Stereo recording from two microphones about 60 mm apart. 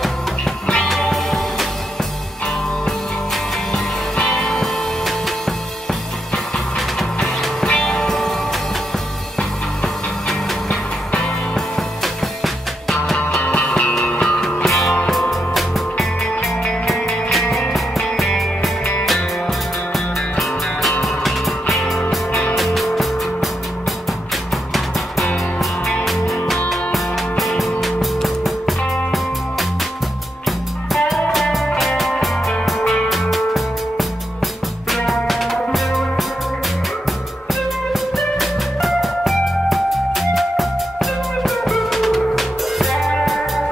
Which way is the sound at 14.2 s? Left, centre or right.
Centre.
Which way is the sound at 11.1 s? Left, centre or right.
Centre.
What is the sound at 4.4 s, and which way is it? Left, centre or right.
Music, centre.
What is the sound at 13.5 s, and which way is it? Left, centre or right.
Music, left.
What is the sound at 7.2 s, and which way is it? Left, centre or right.
Music, centre.